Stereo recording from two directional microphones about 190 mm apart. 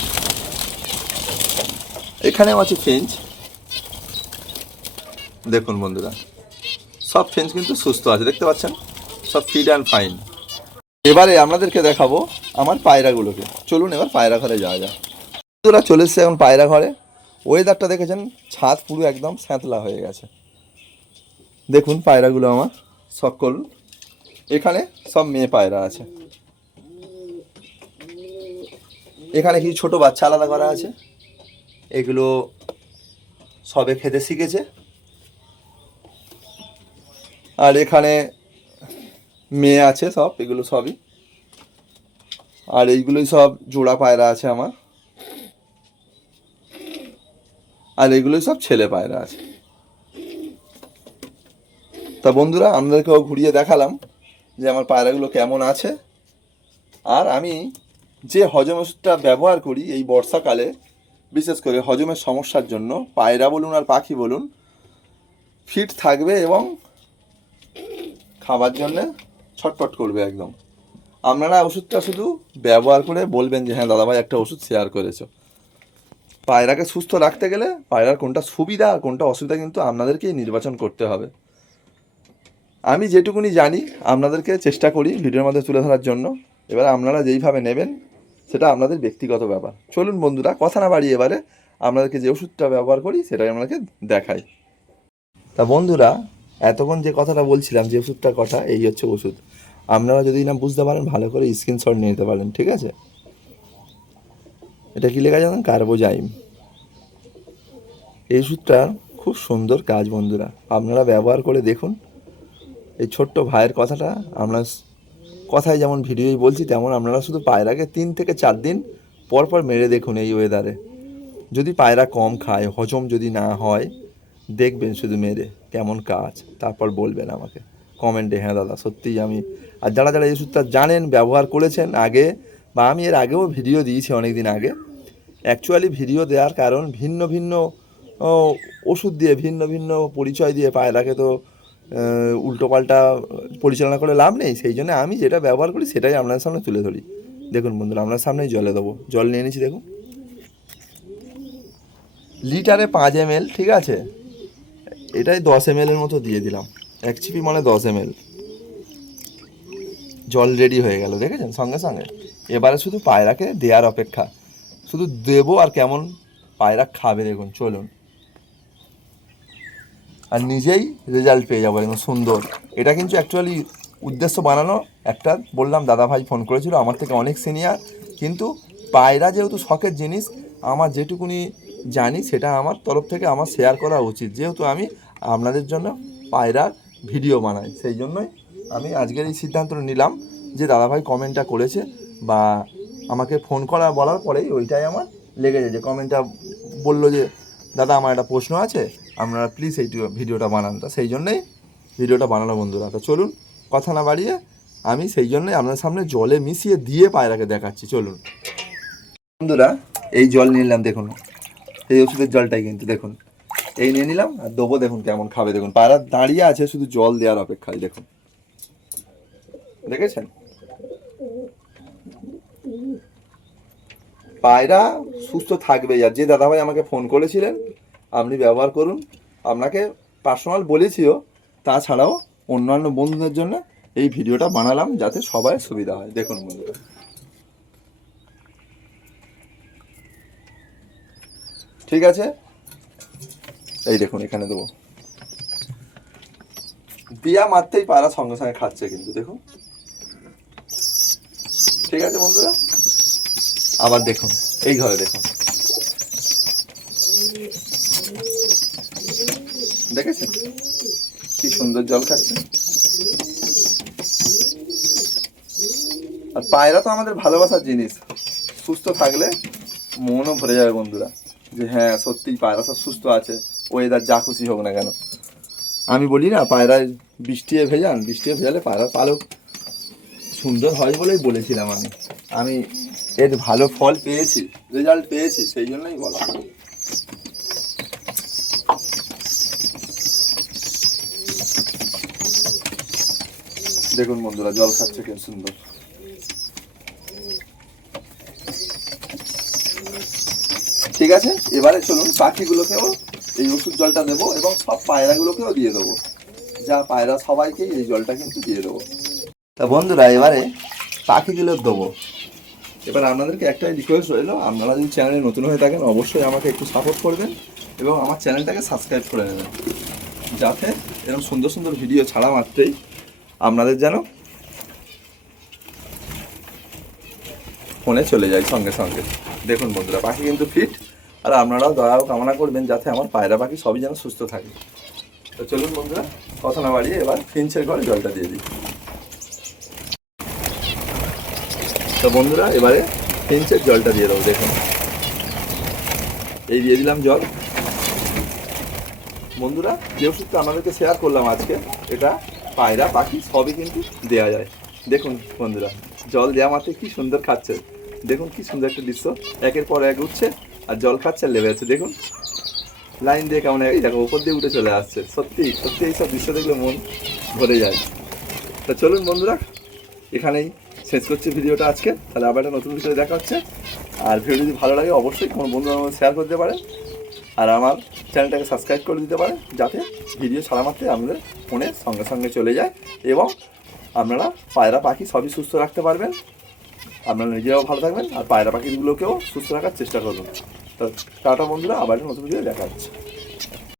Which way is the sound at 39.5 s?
20° right (ahead or behind).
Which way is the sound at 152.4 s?
25° left (ahead or behind).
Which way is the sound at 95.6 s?
30° left (ahead or behind).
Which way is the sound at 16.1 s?
20° right (ahead or behind).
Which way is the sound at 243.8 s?
20° left (ahead or behind).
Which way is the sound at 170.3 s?
25° left (ahead or behind).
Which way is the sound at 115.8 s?
35° left (ahead or behind).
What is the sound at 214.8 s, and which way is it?
Speech, 25° left (ahead or behind).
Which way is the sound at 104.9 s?
40° left (ahead or behind).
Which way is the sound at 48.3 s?
Centre (ahead or behind).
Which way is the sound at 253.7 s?
5° left (ahead or behind).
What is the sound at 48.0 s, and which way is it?
A man's voice, 20° right (ahead or behind).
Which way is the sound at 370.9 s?
15° left (ahead or behind).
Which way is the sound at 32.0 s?
Centre (ahead or behind).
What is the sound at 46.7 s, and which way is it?
Bird, 5° right (ahead or behind).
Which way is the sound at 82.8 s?
Centre (ahead or behind).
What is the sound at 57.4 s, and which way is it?
Speech, 10° right (ahead or behind).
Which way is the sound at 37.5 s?
20° right (ahead or behind).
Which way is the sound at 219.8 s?
15° left (ahead or behind).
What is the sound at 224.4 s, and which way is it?
Speech, 15° left (ahead or behind).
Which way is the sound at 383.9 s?
10° left (ahead or behind).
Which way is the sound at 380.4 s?
10° left (ahead or behind).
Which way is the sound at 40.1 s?
20° right (ahead or behind).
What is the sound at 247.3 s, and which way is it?
Speech, 10° left (ahead or behind).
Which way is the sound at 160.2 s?
30° left (ahead or behind).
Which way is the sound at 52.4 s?
20° right (ahead or behind).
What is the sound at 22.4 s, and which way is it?
Speech, 25° right (ahead or behind).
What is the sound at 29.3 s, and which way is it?
A man's voice, 25° right (ahead or behind).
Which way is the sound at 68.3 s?
20° right (ahead or behind).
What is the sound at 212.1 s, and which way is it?
Speech, 5° left (ahead or behind).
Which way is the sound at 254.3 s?
20° left (ahead or behind).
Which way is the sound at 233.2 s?
35° left (ahead or behind).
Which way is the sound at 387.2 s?
10° left (ahead or behind).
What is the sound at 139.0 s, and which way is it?
Speech, 40° left (ahead or behind).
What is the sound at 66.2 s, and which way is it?
A man's voice, 20° right (ahead or behind).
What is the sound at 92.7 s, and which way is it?
Speech, 10° left (ahead or behind).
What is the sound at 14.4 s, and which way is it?
Speech, 15° right (ahead or behind).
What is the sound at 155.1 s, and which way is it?
Speech, 45° left (ahead or behind).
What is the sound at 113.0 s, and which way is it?
Speech, 35° left (ahead or behind).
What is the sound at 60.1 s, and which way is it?
Speech, 15° right (ahead or behind).